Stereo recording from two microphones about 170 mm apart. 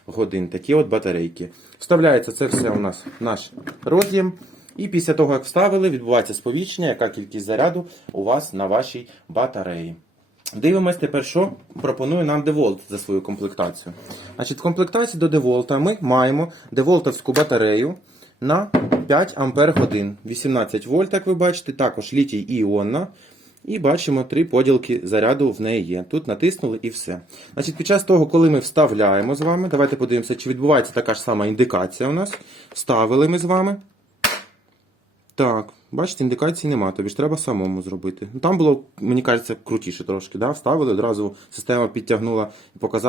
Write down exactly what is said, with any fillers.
годин. Такі от батарейки. Вставляється це все у нас в наш роз'єм. І після того, як вставили, відбувається сповіщення, яка кількість заряду у вас на вашій батареї. Дивимось тепер, що пропонує нам DeWalt за свою комплектацію. Значить, в комплектації до DeWalt ми маємо деволтовську батарею на п'ять ампер годин. вісімнадцять вольт, як ви бачите, також літій іонна. І бачимо, три поділки заряду в неї є. Тут натиснули і все. Значить, під час того, коли ми вставляємо з вами, давайте подивимося, чи відбувається така ж сама індикація у нас. Вставили ми з вами. Так, бачите, індикації нема, тобі ж треба самому зробити. Там було, мені кажеться, крутіше трошки. Да? Вставили, одразу система підтягнула і показала.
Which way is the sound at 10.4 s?
45° right (ahead or behind).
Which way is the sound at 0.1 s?
35° right (ahead or behind).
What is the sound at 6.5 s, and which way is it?
Speech, 30° right (ahead or behind).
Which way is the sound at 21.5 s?
40° right (ahead or behind).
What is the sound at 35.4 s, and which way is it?
Speech, 35° right (ahead or behind).